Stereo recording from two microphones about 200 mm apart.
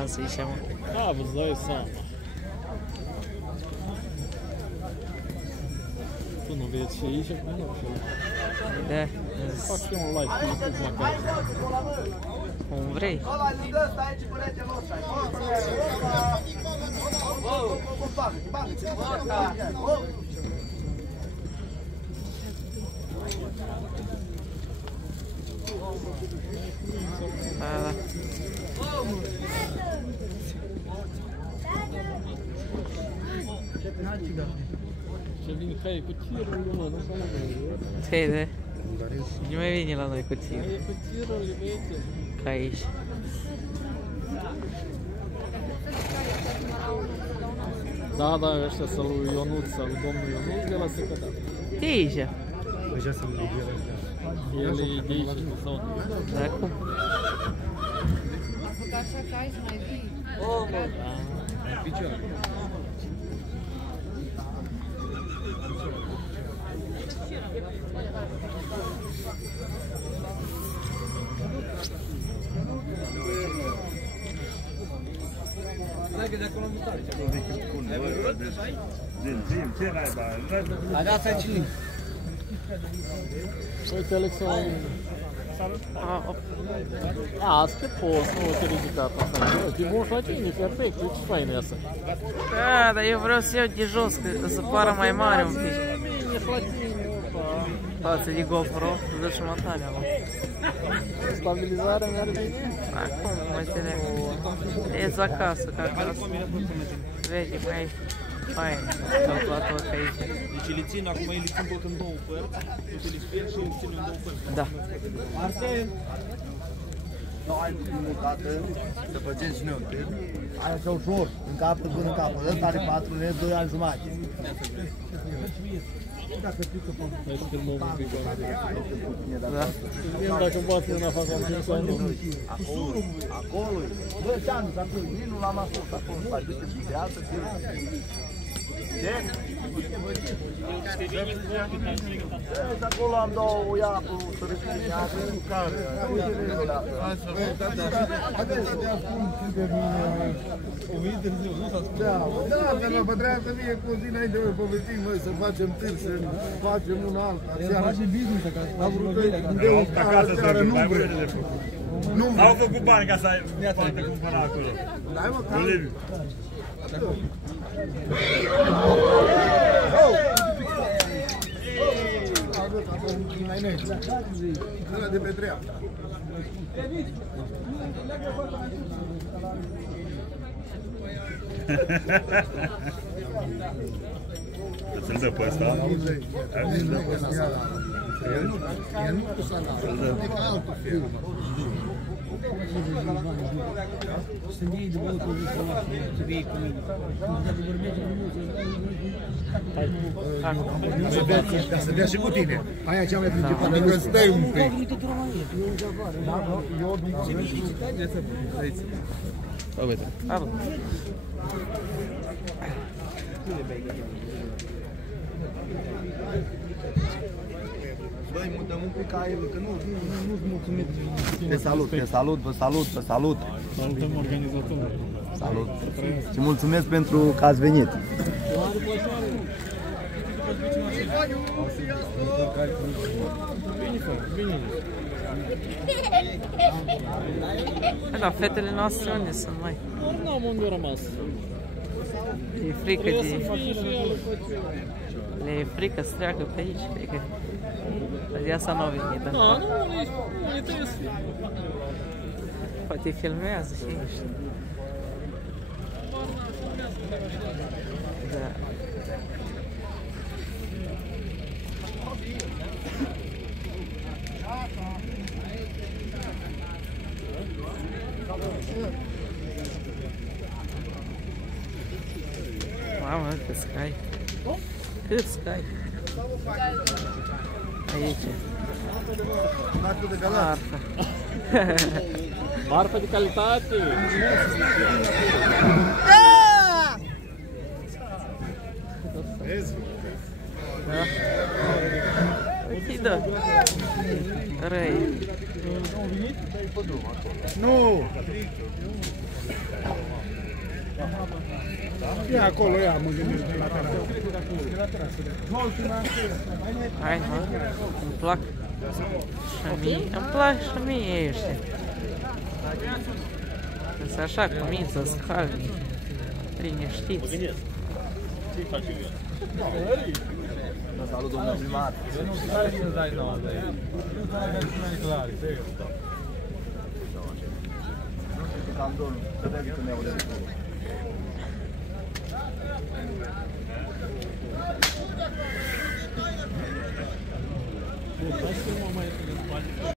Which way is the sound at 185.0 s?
60° right (ahead or behind).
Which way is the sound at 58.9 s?
40° left (ahead or behind).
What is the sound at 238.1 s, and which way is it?
Speech, 5° right (ahead or behind).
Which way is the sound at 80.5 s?
50° right (ahead or behind).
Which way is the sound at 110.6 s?
35° right (ahead or behind).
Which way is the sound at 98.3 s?
10° right (ahead or behind).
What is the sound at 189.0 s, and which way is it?
Speech, 65° right (ahead or behind).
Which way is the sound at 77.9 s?
55° right (ahead or behind).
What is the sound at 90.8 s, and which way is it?
Speech, 20° left (ahead or behind).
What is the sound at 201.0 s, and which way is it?
Speech, 60° right (ahead or behind).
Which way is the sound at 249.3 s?
60° right (ahead or behind).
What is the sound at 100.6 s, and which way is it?
Speech, 55° right (ahead or behind).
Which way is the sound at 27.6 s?
Centre (ahead or behind).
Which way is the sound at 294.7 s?
Centre (ahead or behind).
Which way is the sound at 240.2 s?
50° right (ahead or behind).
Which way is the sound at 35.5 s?
30° left (ahead or behind).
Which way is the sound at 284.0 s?
60° left (ahead or behind).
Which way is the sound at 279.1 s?
55° right (ahead or behind).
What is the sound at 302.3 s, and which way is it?
Speech, 55° left (ahead or behind).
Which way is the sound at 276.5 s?
45° left (ahead or behind).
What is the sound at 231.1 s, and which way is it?
Vehicle, 50° left (ahead or behind).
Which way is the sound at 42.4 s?
Centre (ahead or behind).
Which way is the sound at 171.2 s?
40° right (ahead or behind).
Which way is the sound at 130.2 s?
45° left (ahead or behind).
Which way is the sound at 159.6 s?
60° right (ahead or behind).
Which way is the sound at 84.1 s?
25° left (ahead or behind).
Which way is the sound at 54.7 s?
25° left (ahead or behind).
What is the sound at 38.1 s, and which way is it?
Speech, centre (ahead or behind).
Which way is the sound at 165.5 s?
60° right (ahead or behind).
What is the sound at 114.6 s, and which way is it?
Speech, 5° left (ahead or behind).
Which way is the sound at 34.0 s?
45° right (ahead or behind).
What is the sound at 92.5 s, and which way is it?
Speech, 5° right (ahead or behind).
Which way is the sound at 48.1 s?
20° left (ahead or behind).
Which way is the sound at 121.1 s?
45° right (ahead or behind).